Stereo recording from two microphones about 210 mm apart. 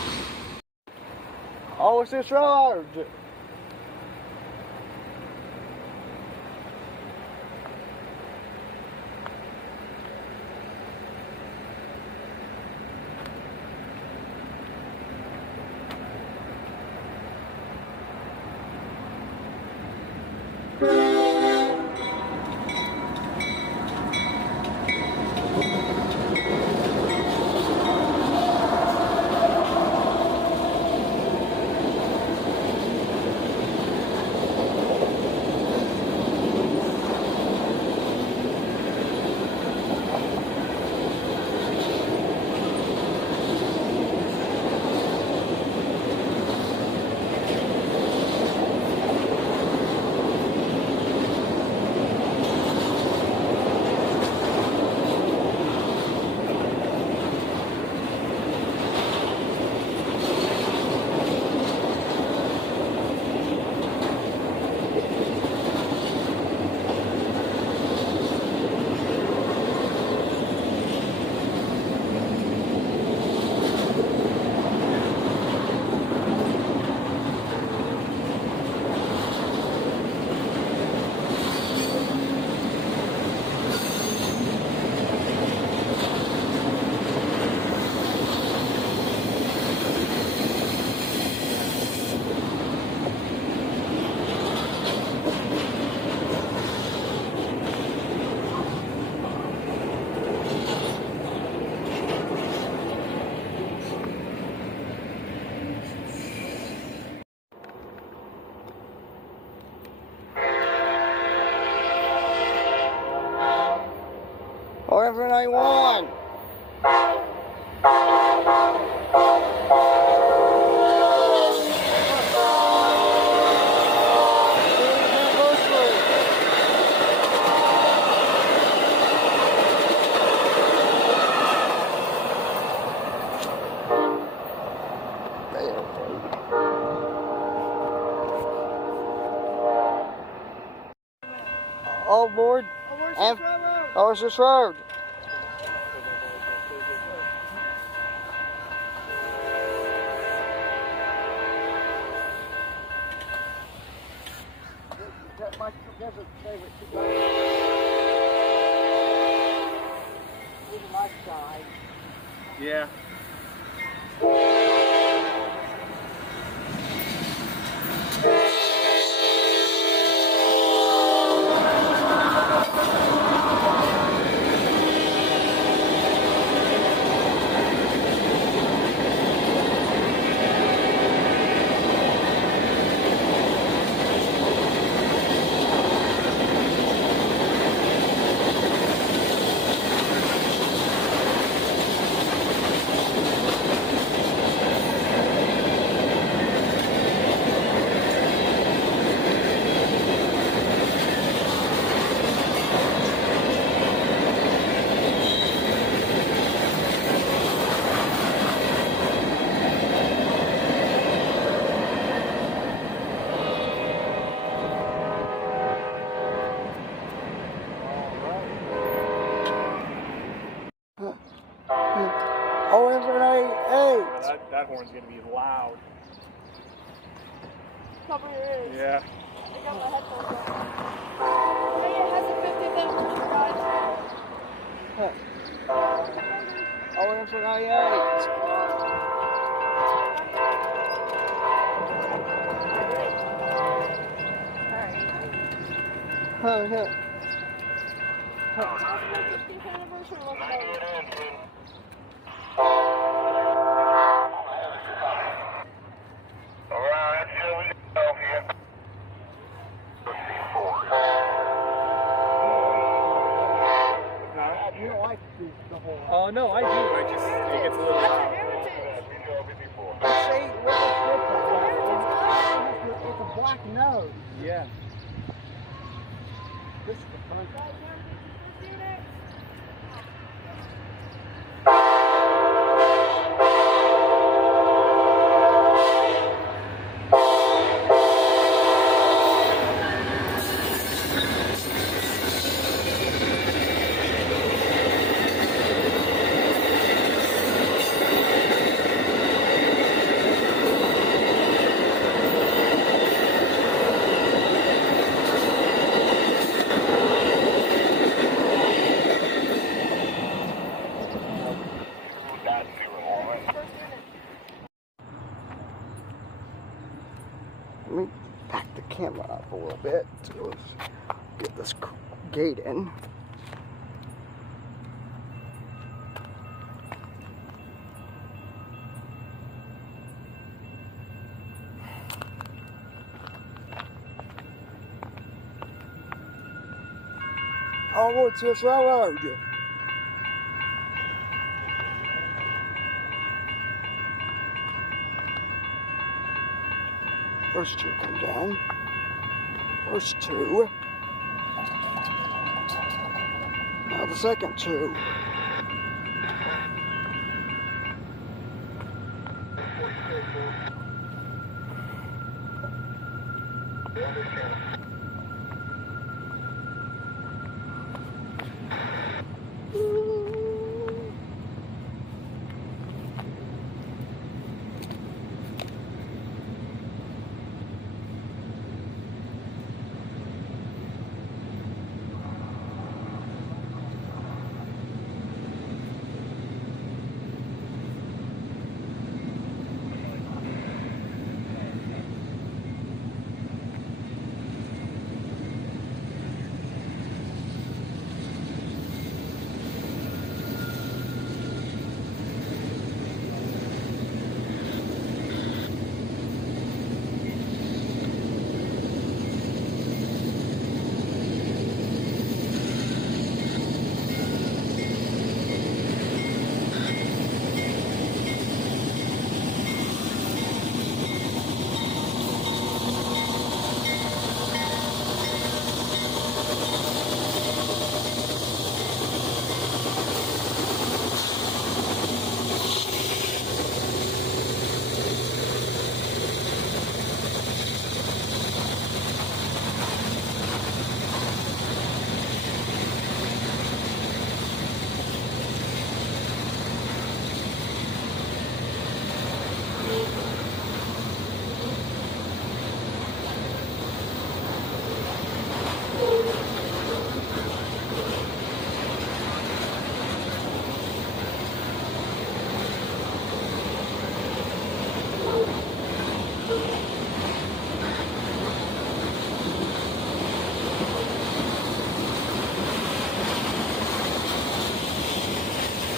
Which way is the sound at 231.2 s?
15° right (ahead or behind).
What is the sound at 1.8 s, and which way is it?
Speech, 5° right (ahead or behind).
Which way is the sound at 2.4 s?
20° right (ahead or behind).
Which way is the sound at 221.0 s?
20° right (ahead or behind).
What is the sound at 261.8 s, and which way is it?
Train, 20° right (ahead or behind).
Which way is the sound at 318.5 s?
15° right (ahead or behind).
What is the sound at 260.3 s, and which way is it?
Train, 15° right (ahead or behind).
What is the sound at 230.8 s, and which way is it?
Train, centre (ahead or behind).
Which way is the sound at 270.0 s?
15° right (ahead or behind).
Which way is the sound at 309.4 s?
50° left (ahead or behind).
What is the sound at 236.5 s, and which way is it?
Music, 35° right (ahead or behind).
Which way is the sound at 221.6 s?
20° right (ahead or behind).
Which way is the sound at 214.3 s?
25° right (ahead or behind).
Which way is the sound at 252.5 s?
15° right (ahead or behind).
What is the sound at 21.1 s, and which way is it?
Train, 60° right (ahead or behind).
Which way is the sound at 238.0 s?
20° right (ahead or behind).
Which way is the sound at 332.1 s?
25° left (ahead or behind).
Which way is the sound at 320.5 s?
5° right (ahead or behind).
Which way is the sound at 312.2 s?
30° right (ahead or behind).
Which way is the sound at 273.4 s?
55° right (ahead or behind).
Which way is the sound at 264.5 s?
35° right (ahead or behind).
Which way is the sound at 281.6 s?
15° right (ahead or behind).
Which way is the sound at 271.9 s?
15° right (ahead or behind).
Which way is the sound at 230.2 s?
15° left (ahead or behind).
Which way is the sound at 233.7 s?
20° right (ahead or behind).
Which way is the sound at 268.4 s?
35° right (ahead or behind).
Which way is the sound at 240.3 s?
10° right (ahead or behind).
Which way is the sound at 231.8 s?
30° right (ahead or behind).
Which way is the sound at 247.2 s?
35° right (ahead or behind).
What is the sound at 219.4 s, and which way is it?
Vehicle, 10° right (ahead or behind).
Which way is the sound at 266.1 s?
55° right (ahead or behind).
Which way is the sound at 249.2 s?
25° right (ahead or behind).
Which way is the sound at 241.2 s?
15° right (ahead or behind).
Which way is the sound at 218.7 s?
15° right (ahead or behind).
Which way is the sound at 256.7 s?
15° right (ahead or behind).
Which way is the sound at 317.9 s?
5° left (ahead or behind).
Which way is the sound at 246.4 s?
20° right (ahead or behind).